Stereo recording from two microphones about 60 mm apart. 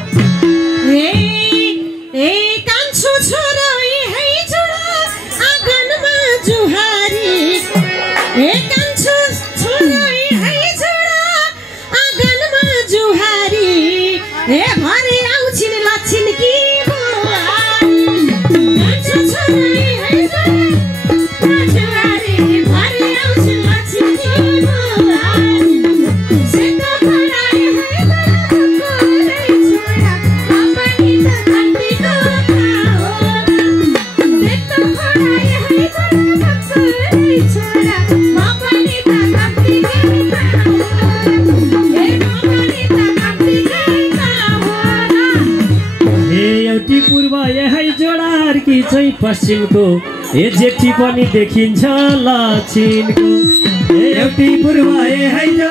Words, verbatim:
पश्चिमको ए जेठी पनि देखिन्छ लक्षिणको एउटी पूर्व ए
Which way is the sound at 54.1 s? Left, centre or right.
Centre.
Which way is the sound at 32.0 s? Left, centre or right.
Centre.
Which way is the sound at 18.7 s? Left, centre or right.
Centre.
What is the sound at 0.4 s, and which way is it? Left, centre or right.
Music, centre.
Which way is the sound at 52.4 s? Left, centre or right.
Right.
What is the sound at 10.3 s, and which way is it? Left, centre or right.
Music, centre.